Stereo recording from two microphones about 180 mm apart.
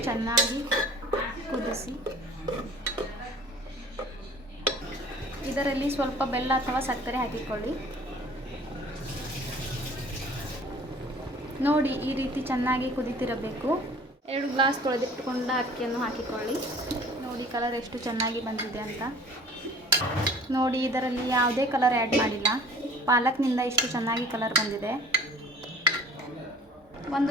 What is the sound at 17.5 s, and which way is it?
A woman's voice, 20° right (ahead or behind).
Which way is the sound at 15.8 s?
Centre (ahead or behind).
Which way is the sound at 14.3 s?
25° right (ahead or behind).